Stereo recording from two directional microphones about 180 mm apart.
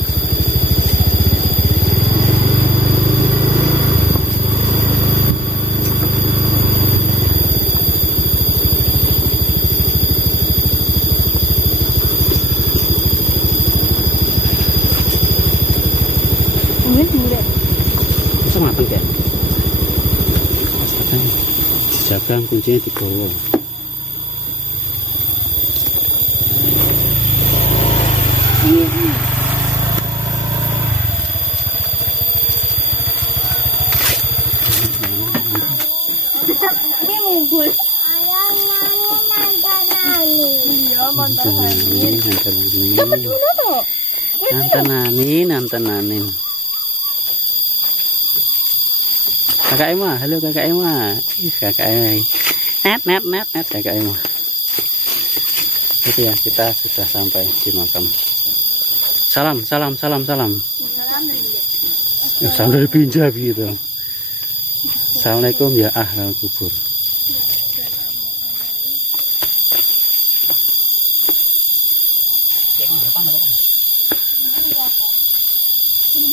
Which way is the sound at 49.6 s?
5° left (ahead or behind).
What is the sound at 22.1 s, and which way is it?
Speech, 40° left (ahead or behind).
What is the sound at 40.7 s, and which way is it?
Music, 15° left (ahead or behind).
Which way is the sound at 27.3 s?
35° left (ahead or behind).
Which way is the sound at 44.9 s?
Centre (ahead or behind).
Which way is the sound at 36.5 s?
5° right (ahead or behind).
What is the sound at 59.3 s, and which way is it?
Speech, centre (ahead or behind).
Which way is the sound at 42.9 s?
30° left (ahead or behind).